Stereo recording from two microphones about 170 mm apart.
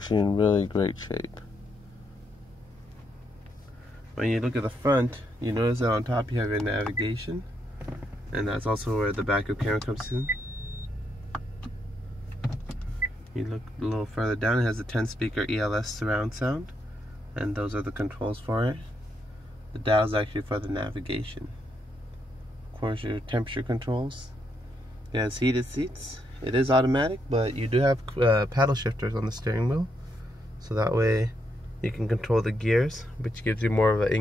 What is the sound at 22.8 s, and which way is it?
Speech, 30° right (ahead or behind).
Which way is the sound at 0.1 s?
25° left (ahead or behind).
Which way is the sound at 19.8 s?
30° right (ahead or behind).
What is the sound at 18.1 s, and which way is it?
Speech, 30° right (ahead or behind).